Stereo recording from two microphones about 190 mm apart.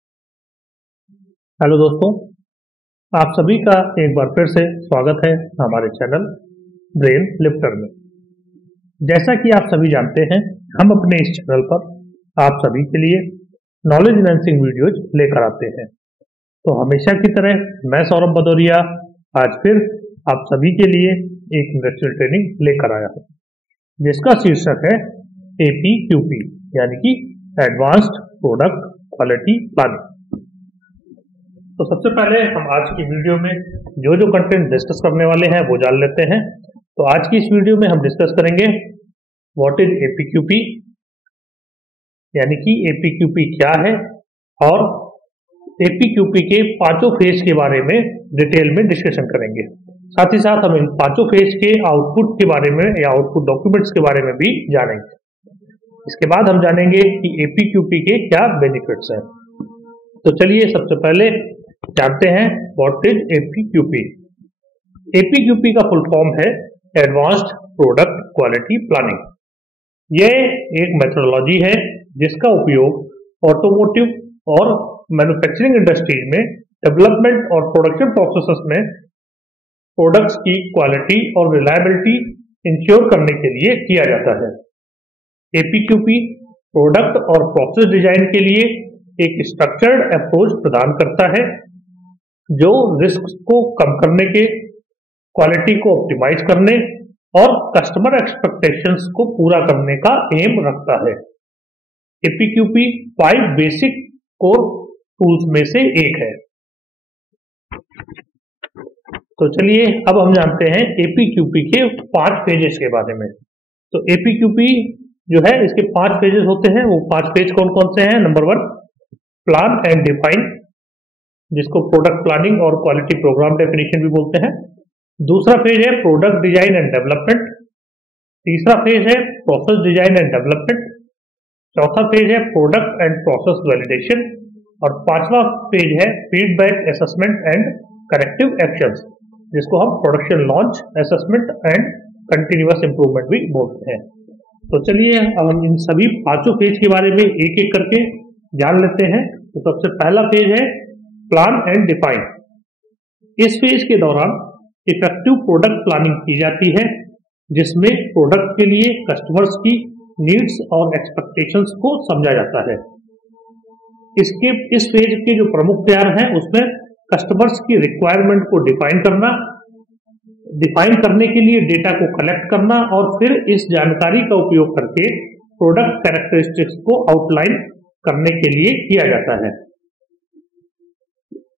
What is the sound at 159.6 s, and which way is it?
A man's voice, 15° right (ahead or behind).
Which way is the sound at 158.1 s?
15° right (ahead or behind).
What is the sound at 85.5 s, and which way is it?
A man's voice, 10° right (ahead or behind).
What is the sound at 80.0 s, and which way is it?
A man's voice, 15° right (ahead or behind).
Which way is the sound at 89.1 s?
10° right (ahead or behind).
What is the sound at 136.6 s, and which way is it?
Speech, 10° right (ahead or behind).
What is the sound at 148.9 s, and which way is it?
Speech, 15° right (ahead or behind).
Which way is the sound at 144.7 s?
25° right (ahead or behind).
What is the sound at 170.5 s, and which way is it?
A man's voice, 15° right (ahead or behind).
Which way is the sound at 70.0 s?
5° right (ahead or behind).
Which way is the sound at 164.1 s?
15° right (ahead or behind).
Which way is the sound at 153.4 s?
15° right (ahead or behind).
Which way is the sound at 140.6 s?
10° right (ahead or behind).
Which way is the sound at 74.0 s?
15° right (ahead or behind).